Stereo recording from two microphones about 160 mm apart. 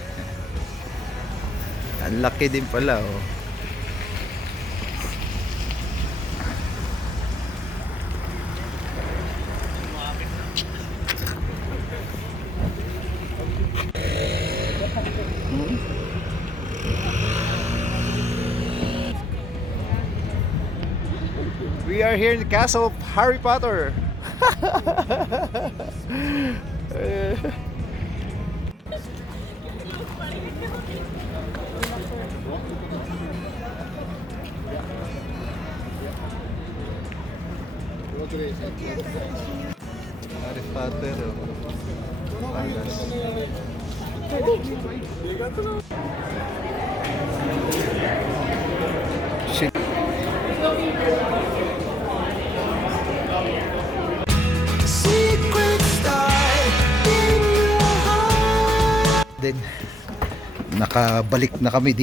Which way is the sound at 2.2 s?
Centre (ahead or behind).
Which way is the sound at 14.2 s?
80° right.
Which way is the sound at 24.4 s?
20° right (ahead or behind).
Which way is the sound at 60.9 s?
15° right (ahead or behind).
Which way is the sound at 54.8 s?
Centre (ahead or behind).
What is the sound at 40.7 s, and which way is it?
Speech, 5° left (ahead or behind).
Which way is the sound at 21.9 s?
Centre (ahead or behind).